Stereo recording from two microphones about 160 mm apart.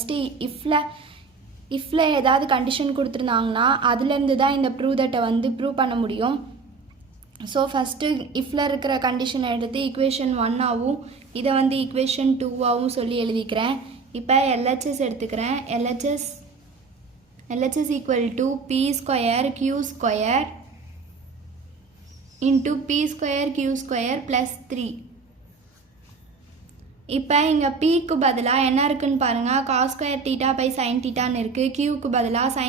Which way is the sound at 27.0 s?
40° right (ahead or behind).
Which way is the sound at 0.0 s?
35° right (ahead or behind).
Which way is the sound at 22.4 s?
50° right (ahead or behind).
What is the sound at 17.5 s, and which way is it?
A woman's voice, 45° right (ahead or behind).